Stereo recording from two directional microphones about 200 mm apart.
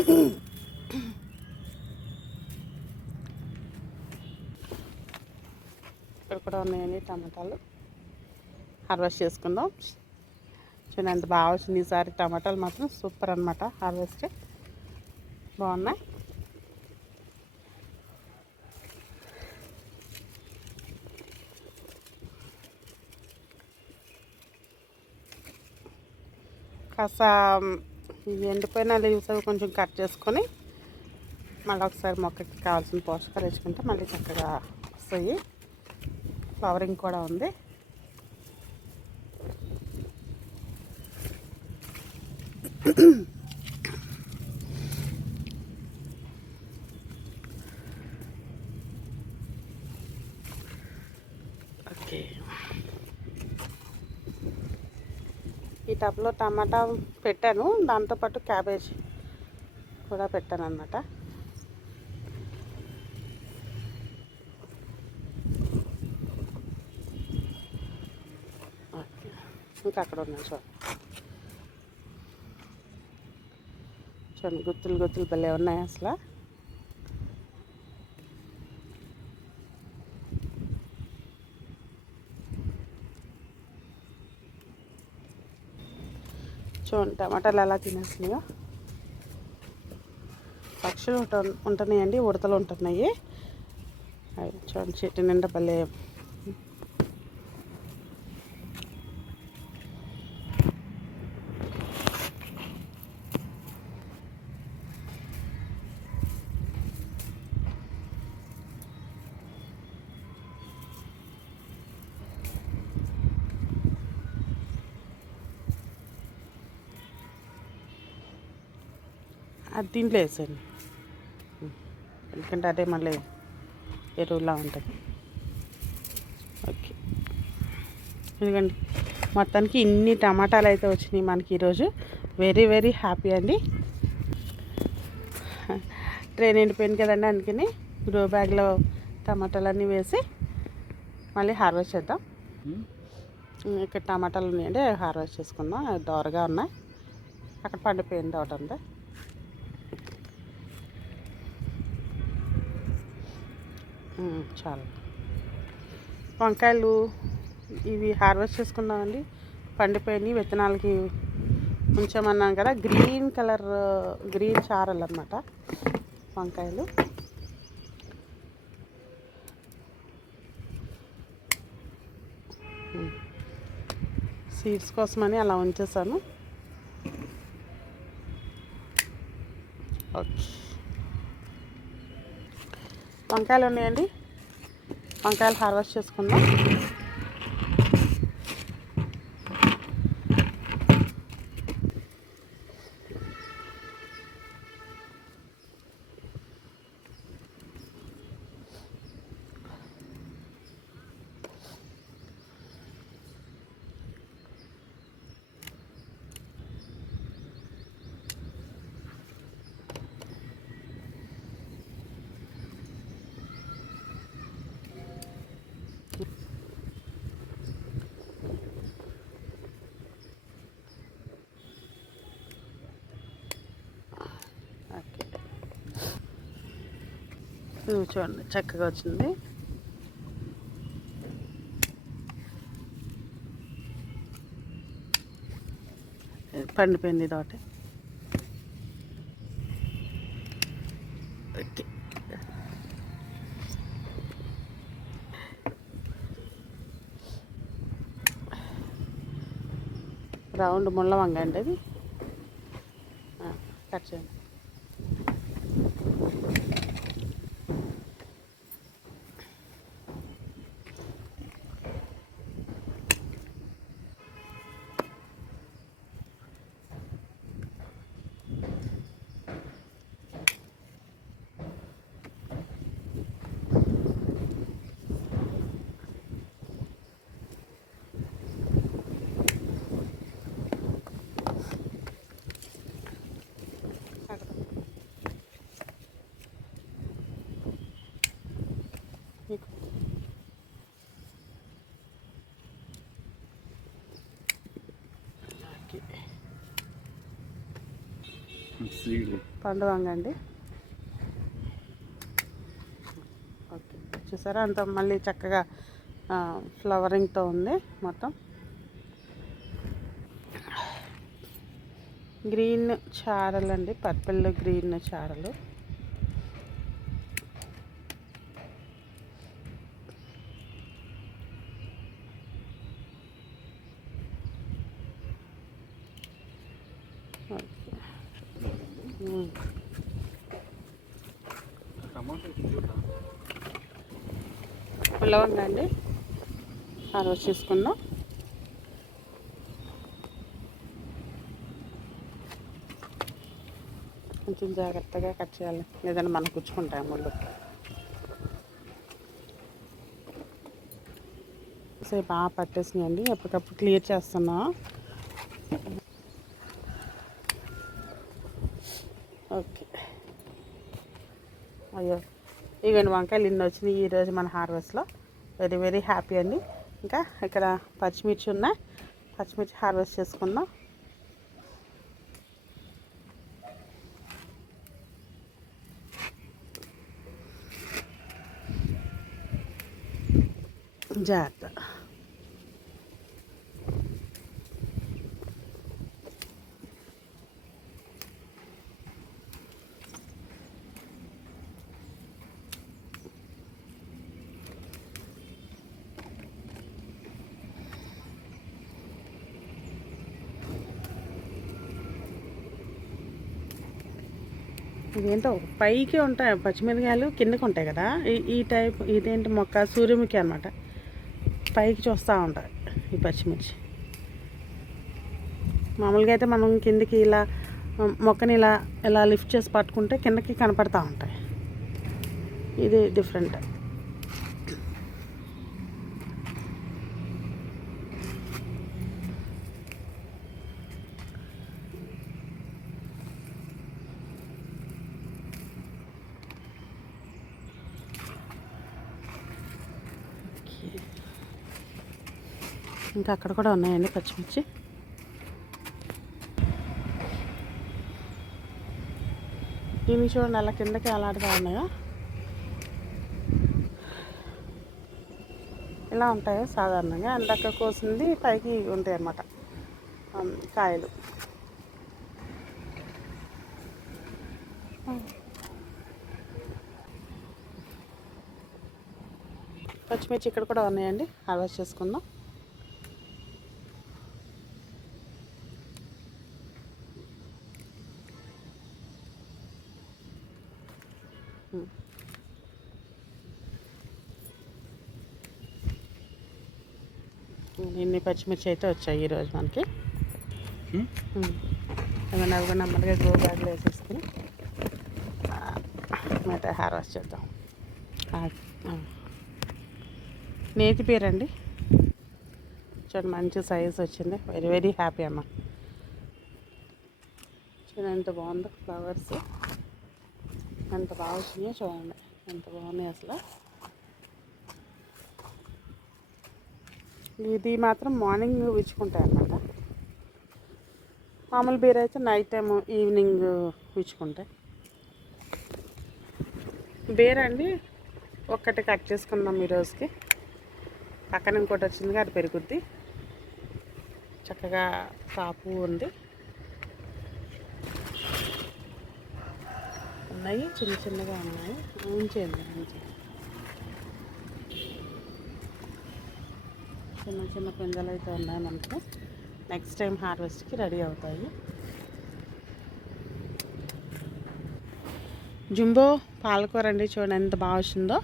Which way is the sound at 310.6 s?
Centre (ahead or behind).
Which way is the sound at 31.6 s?
15° right (ahead or behind).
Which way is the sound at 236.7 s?
5° right (ahead or behind).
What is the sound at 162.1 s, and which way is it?
Speech, 5° right (ahead or behind).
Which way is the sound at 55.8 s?
10° right (ahead or behind).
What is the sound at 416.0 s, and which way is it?
Speech, 5° left (ahead or behind).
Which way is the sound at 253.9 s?
Centre (ahead or behind).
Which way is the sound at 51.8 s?
5° right (ahead or behind).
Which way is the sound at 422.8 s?
10° left (ahead or behind).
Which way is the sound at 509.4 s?
15° left (ahead or behind).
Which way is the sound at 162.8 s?
15° left (ahead or behind).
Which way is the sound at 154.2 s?
5° right (ahead or behind).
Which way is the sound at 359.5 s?
20° right (ahead or behind).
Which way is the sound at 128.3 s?
5° right (ahead or behind).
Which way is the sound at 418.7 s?
10° left (ahead or behind).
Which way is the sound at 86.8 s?
5° left (ahead or behind).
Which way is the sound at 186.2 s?
40° right (ahead or behind).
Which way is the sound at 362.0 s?
10° left (ahead or behind).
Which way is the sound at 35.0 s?
10° right (ahead or behind).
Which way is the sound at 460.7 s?
15° right (ahead or behind).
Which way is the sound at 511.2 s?
15° left (ahead or behind).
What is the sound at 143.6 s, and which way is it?
Speech, centre (ahead or behind).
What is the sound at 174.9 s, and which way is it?
Speech, 5° right (ahead or behind).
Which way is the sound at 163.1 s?
5° right (ahead or behind).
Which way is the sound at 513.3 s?
15° left (ahead or behind).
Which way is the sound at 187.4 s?
30° right (ahead or behind).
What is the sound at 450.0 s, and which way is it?
Speech, 5° right (ahead or behind).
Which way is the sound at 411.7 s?
5° left (ahead or behind).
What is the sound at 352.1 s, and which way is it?
Speech, 10° right (ahead or behind).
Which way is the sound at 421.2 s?
10° left (ahead or behind).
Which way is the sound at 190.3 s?
45° right (ahead or behind).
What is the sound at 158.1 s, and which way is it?
Speech, 5° right (ahead or behind).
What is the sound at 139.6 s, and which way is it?
Speech, 5° right (ahead or behind).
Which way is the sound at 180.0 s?
Centre (ahead or behind).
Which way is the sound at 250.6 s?
Centre (ahead or behind).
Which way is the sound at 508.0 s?
Centre (ahead or behind).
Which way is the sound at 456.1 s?
10° right (ahead or behind).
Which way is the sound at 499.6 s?
20° left (ahead or behind).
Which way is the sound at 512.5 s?
30° right (ahead or behind).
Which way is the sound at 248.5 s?
Centre (ahead or behind).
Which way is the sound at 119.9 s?
5° right (ahead or behind).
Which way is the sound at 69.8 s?
5° right (ahead or behind).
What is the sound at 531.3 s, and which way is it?
Speech, 10° right (ahead or behind).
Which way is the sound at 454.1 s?
10° right (ahead or behind).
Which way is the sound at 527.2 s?
5° right (ahead or behind).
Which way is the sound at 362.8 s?
5° left (ahead or behind).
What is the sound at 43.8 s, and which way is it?
Stir, 10° right (ahead or behind).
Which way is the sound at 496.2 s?
10° right (ahead or behind).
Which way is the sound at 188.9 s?
30° right (ahead or behind).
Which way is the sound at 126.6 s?
10° left (ahead or behind).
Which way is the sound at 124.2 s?
5° right (ahead or behind).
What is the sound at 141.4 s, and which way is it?
Speech, 5° right (ahead or behind).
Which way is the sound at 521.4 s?
10° right (ahead or behind).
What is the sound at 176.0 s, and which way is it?
A woman's voice, 10° left (ahead or behind).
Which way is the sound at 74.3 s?
5° right (ahead or behind).